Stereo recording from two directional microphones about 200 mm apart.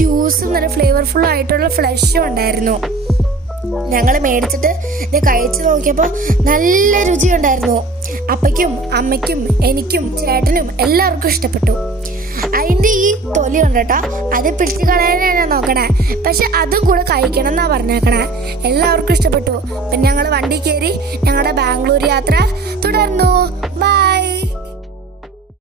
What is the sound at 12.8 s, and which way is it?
Music, 40° right (ahead or behind).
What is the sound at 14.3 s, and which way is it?
Speech, 45° right (ahead or behind).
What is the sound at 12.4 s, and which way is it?
Music, 45° right (ahead or behind).